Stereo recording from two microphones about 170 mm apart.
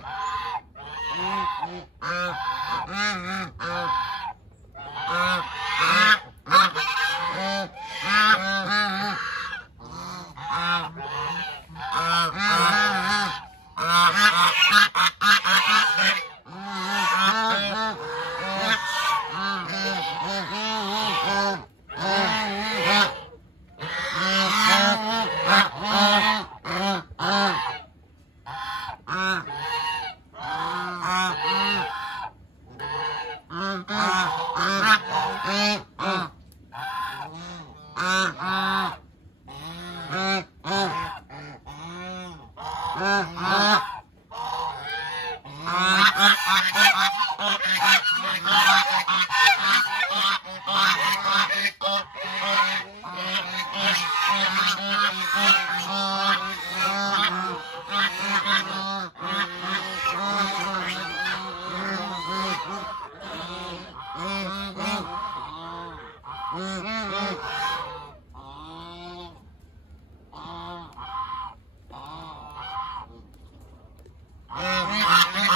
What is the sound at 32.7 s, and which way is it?
Chicken, 65° right (ahead or behind).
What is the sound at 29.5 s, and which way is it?
Goose, 70° right (ahead or behind).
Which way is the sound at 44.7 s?
75° right (ahead or behind).